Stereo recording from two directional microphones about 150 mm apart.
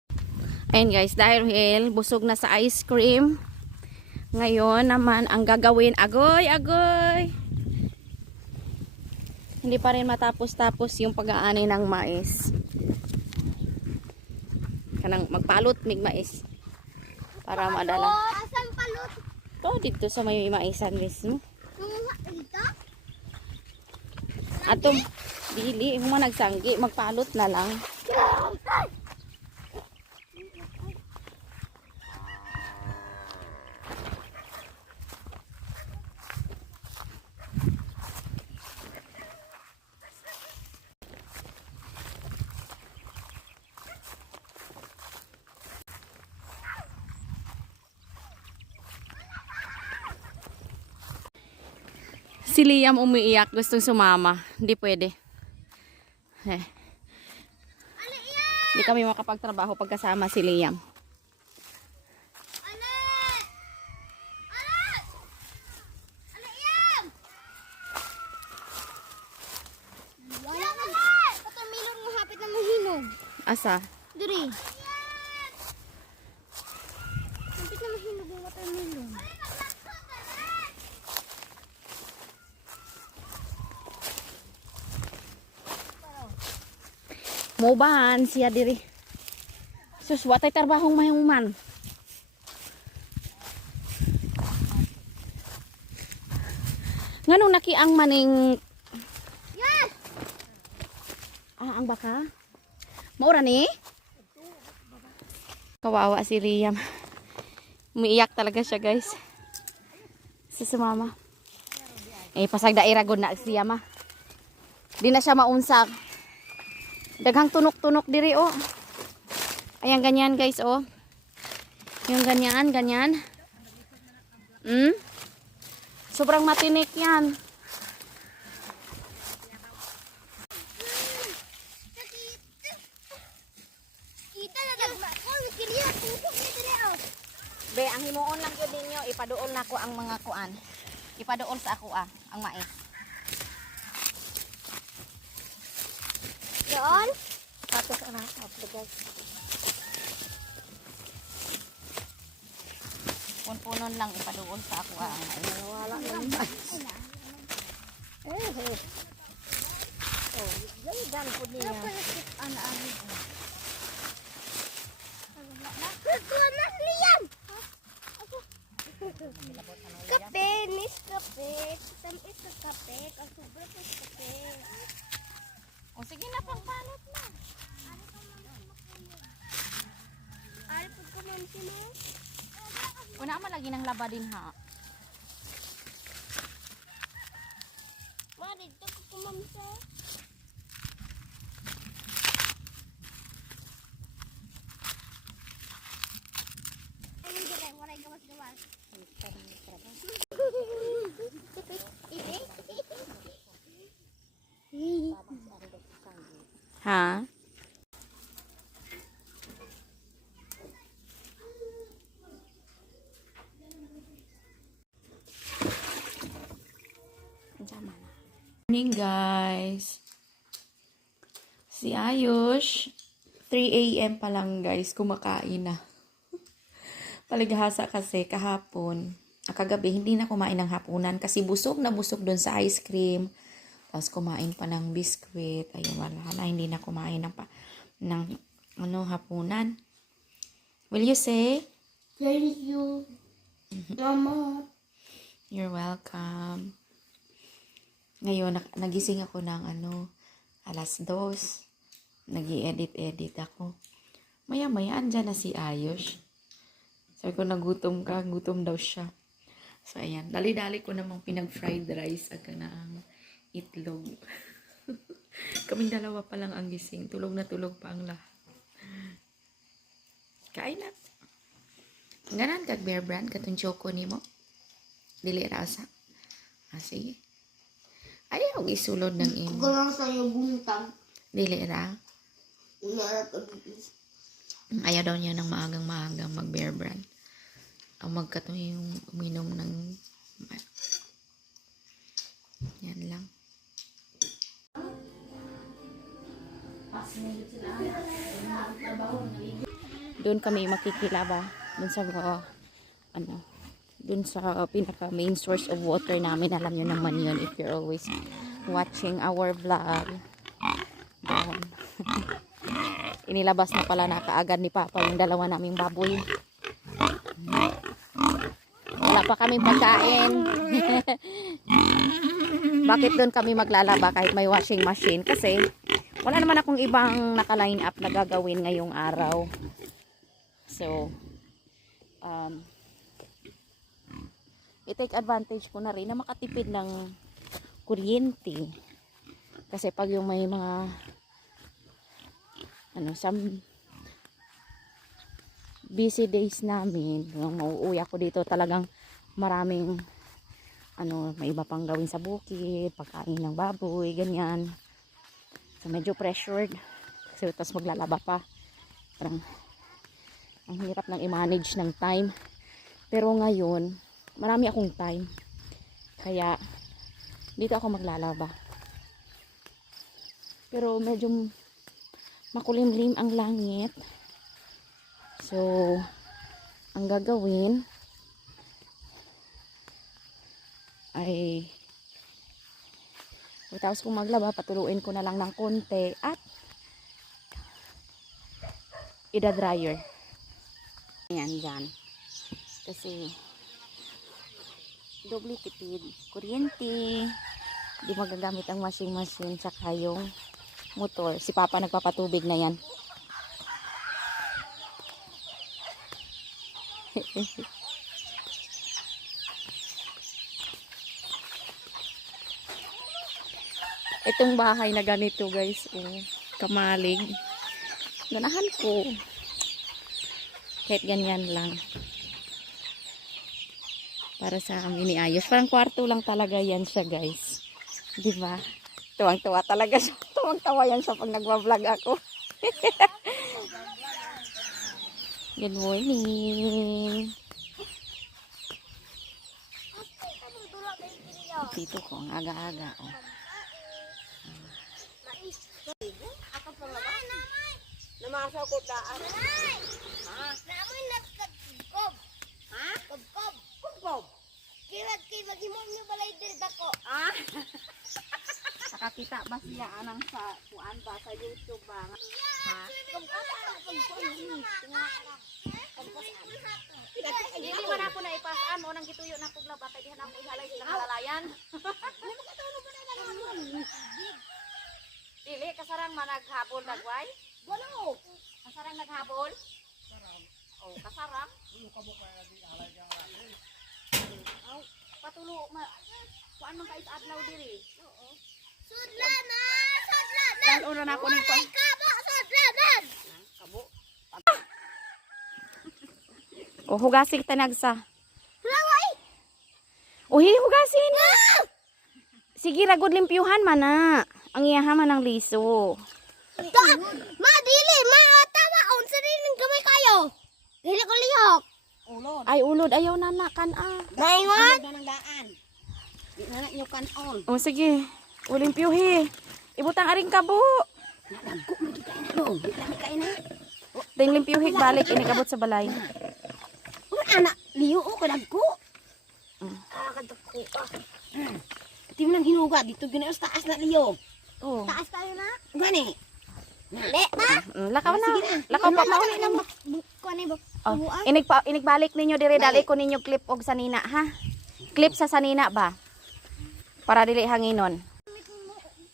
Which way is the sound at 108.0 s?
Centre (ahead or behind).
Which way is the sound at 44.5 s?
20° right (ahead or behind).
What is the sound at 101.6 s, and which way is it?
Speech, 40° left (ahead or behind).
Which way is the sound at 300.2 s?
35° left (ahead or behind).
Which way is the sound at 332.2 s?
45° left (ahead or behind).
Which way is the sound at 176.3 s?
5° left (ahead or behind).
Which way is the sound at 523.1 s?
10° left (ahead or behind).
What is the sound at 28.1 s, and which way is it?
Speech, 45° right (ahead or behind).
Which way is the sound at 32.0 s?
50° left (ahead or behind).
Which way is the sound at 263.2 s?
5° right (ahead or behind).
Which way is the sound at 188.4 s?
35° left (ahead or behind).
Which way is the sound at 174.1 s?
45° left (ahead or behind).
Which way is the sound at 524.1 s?
10° right (ahead or behind).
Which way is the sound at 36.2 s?
20° right (ahead or behind).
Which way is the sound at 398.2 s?
30° left (ahead or behind).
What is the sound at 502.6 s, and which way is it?
Speech, 5° left (ahead or behind).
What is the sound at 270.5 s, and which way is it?
Speech, 10° right (ahead or behind).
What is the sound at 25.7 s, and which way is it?
Speech, 40° right (ahead or behind).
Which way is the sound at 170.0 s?
55° left (ahead or behind).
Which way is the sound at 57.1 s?
50° right (ahead or behind).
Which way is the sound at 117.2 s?
20° left (ahead or behind).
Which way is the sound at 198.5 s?
65° right (ahead or behind).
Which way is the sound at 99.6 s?
85° right.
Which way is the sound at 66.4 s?
70° right (ahead or behind).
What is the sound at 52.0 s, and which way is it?
Speech, 50° right (ahead or behind).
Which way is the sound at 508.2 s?
50° right (ahead or behind).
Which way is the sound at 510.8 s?
40° right (ahead or behind).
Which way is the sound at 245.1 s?
5° left (ahead or behind).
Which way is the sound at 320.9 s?
30° left (ahead or behind).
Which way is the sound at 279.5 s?
30° right (ahead or behind).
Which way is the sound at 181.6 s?
50° left (ahead or behind).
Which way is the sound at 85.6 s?
10° right (ahead or behind).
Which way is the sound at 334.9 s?
25° left (ahead or behind).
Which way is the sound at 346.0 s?
25° left (ahead or behind).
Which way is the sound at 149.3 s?
40° left (ahead or behind).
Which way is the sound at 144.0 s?
10° left (ahead or behind).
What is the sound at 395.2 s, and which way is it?
Speech, centre (ahead or behind).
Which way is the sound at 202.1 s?
40° left (ahead or behind).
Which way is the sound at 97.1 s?
40° left (ahead or behind).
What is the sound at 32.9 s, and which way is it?
Chicken, 70° left (ahead or behind).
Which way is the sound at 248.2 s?
15° left (ahead or behind).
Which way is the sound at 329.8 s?
90° right.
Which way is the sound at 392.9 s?
30° left (ahead or behind).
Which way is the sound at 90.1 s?
40° left (ahead or behind).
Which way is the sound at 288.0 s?
15° right (ahead or behind).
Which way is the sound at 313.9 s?
30° left (ahead or behind).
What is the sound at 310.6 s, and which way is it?
Pig, 5° right (ahead or behind).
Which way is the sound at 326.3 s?
15° left (ahead or behind).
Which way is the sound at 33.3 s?
55° left (ahead or behind).